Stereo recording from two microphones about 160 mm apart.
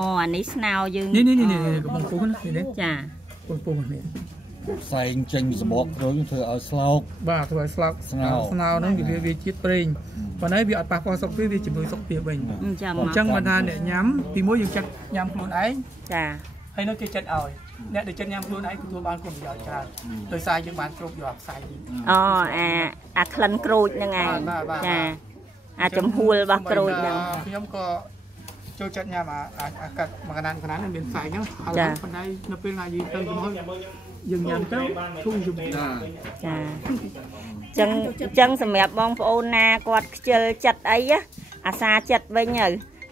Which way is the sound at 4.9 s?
35° left (ahead or behind).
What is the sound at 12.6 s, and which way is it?
Speech, 5° right (ahead or behind).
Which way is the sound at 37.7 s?
15° right (ahead or behind).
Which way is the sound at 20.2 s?
Centre (ahead or behind).